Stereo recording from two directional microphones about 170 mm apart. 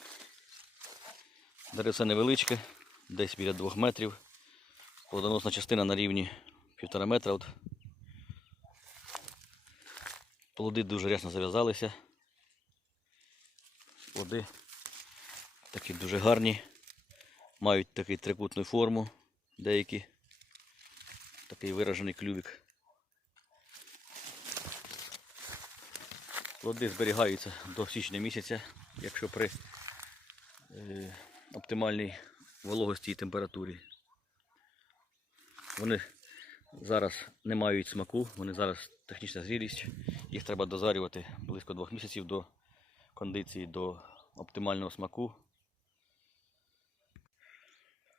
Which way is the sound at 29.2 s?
15° left (ahead or behind).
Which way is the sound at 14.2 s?
20° left (ahead or behind).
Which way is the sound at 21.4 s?
Centre (ahead or behind).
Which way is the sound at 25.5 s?
15° right (ahead or behind).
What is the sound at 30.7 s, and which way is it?
Speech, 5° left (ahead or behind).